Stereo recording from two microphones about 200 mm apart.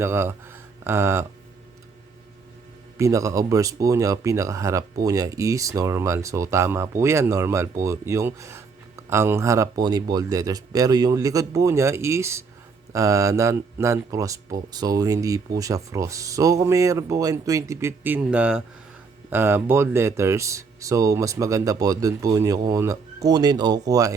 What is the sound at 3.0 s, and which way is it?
Speech, 15° right (ahead or behind).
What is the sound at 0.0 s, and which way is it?
Speech, 10° right (ahead or behind).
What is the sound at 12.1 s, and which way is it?
Speech, 15° right (ahead or behind).